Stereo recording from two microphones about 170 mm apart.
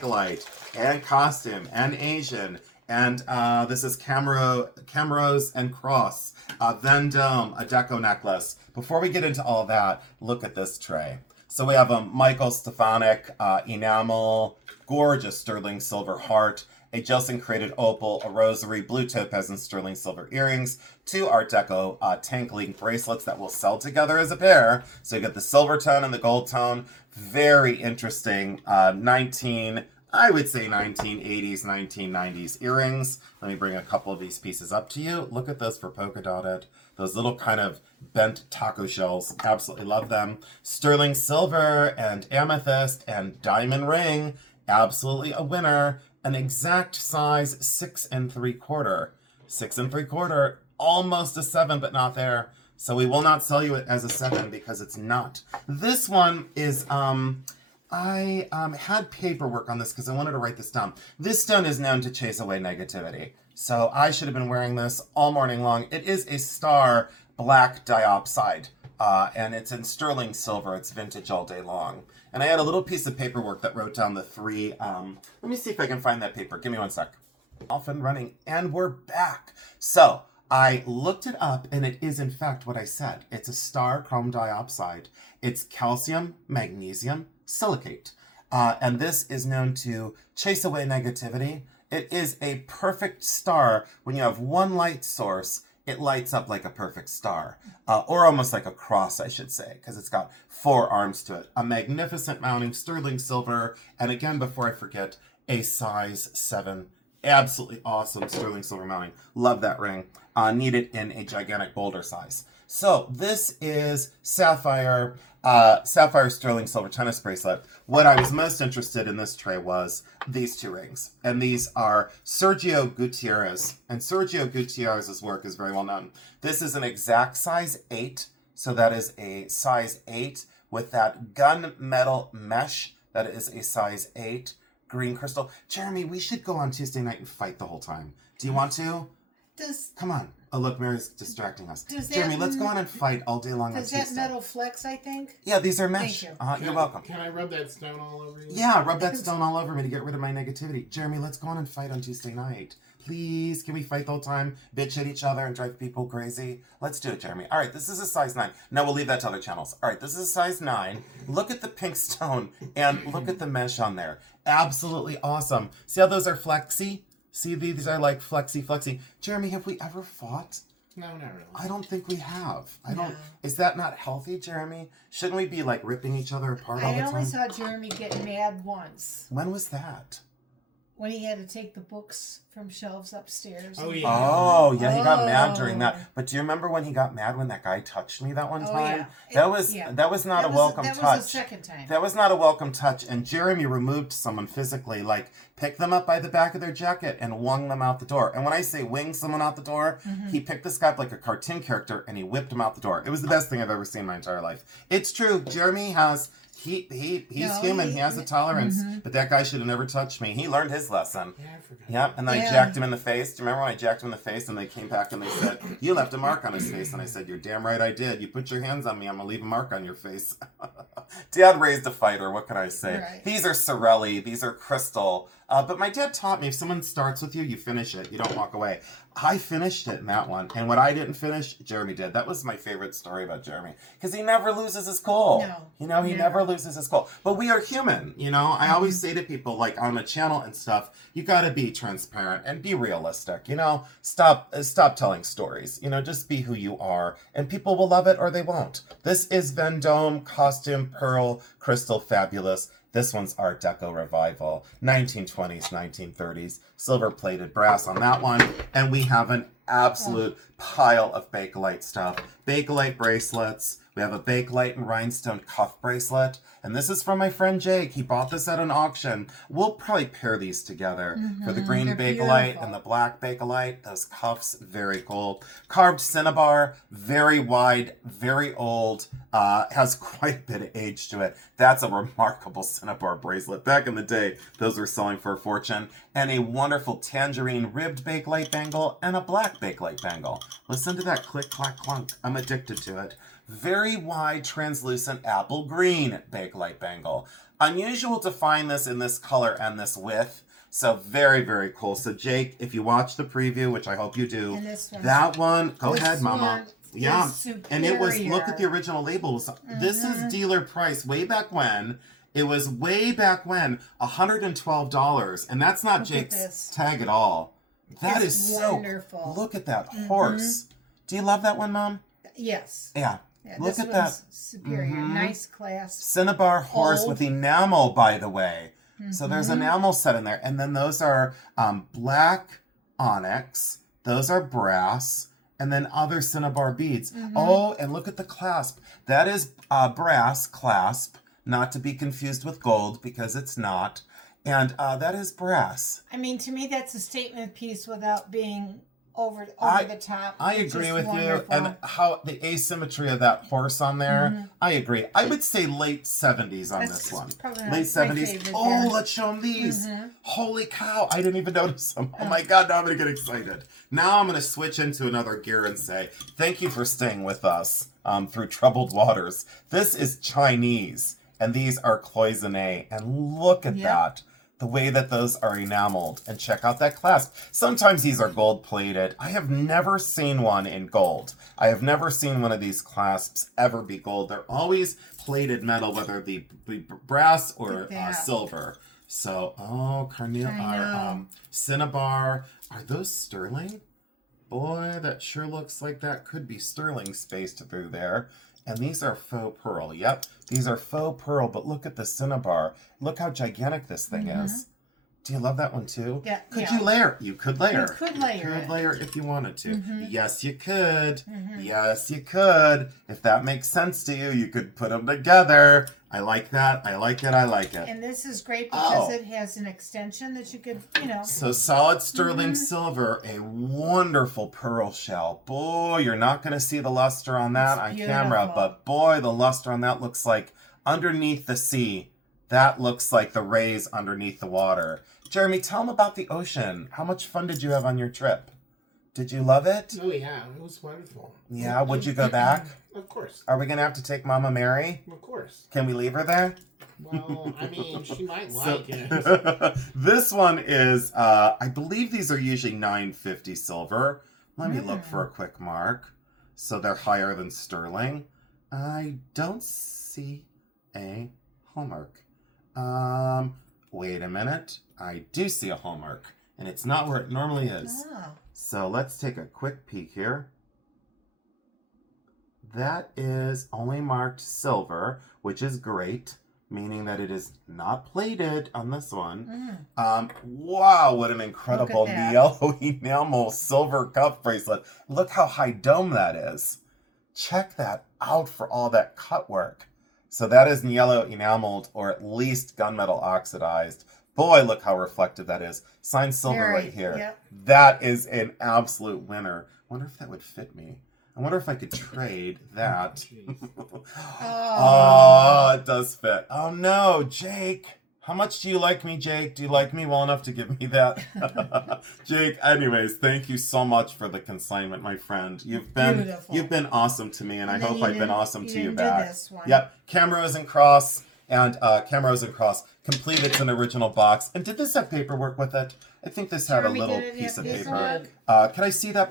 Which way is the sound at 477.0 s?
25° left (ahead or behind).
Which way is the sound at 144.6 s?
50° right (ahead or behind).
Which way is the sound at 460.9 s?
25° left (ahead or behind).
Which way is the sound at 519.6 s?
25° left (ahead or behind).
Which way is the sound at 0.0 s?
20° left (ahead or behind).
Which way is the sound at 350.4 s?
25° left (ahead or behind).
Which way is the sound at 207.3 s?
20° left (ahead or behind).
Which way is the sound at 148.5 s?
25° left (ahead or behind).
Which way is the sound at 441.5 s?
15° left (ahead or behind).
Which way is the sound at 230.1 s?
25° left (ahead or behind).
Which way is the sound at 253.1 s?
20° left (ahead or behind).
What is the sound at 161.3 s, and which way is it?
Speech, 15° left (ahead or behind).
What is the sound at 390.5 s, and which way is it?
Speech, 50° right (ahead or behind).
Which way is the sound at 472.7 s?
25° left (ahead or behind).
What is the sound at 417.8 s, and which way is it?
Speech, 50° right (ahead or behind).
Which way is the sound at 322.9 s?
20° left (ahead or behind).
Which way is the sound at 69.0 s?
20° left (ahead or behind).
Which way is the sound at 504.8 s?
30° left (ahead or behind).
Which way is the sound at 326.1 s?
20° left (ahead or behind).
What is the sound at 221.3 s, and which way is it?
Speech, 15° left (ahead or behind).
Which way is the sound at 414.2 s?
20° left (ahead or behind).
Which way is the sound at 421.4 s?
30° left (ahead or behind).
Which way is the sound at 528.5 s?
25° left (ahead or behind).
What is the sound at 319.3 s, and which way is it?
Speech, 20° left (ahead or behind).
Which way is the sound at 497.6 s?
20° left (ahead or behind).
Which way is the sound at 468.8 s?
20° left (ahead or behind).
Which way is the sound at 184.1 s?
15° left (ahead or behind).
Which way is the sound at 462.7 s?
20° left (ahead or behind).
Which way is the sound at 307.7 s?
25° left (ahead or behind).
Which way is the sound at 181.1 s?
50° right (ahead or behind).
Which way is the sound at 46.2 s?
30° left (ahead or behind).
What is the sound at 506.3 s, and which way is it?
Speech, 30° left (ahead or behind).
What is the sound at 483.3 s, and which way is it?
Speech, 20° left (ahead or behind).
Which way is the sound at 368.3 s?
25° left (ahead or behind).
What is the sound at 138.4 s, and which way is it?
Speech, 20° left (ahead or behind).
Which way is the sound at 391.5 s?
30° left (ahead or behind).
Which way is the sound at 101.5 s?
25° left (ahead or behind).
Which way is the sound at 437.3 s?
15° left (ahead or behind).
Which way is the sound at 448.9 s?
25° left (ahead or behind).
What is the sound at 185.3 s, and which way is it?
Speech, 15° left (ahead or behind).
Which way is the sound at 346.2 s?
40° right (ahead or behind).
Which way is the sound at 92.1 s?
15° left (ahead or behind).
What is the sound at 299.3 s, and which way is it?
Speech, 20° left (ahead or behind).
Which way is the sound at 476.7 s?
15° left (ahead or behind).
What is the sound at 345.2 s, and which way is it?
Speech, 20° left (ahead or behind).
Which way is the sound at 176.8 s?
50° right (ahead or behind).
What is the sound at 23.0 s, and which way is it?
Speech, 20° left (ahead or behind).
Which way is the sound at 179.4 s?
20° left (ahead or behind).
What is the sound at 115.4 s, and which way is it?
Speech, 15° left (ahead or behind).